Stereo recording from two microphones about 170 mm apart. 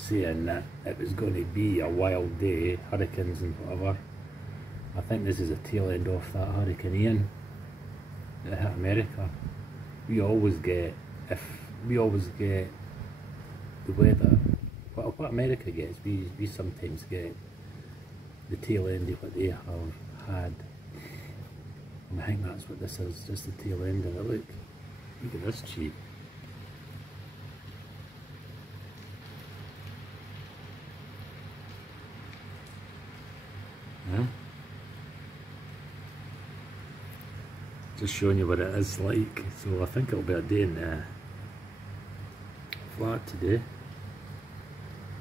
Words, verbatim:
saying that it was going to be a wild day, hurricanes and whatever. I think this is a tail end off that Hurricane Ian that hit America. We always get, if we always get the weather, what, what America gets, we, we sometimes get the tail end of what they have had. And I think that's what this is, just the tail end of it. Look, look at this cheap. Yeah. Just showing you what it is like. So I think it'll be a day in the flat today.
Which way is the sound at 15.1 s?
15° left (ahead or behind).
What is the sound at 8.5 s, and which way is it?
Speech, 10° left (ahead or behind).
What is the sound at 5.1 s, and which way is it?
Speech, 15° left (ahead or behind).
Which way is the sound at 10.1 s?
10° left (ahead or behind).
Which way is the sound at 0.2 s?
15° left (ahead or behind).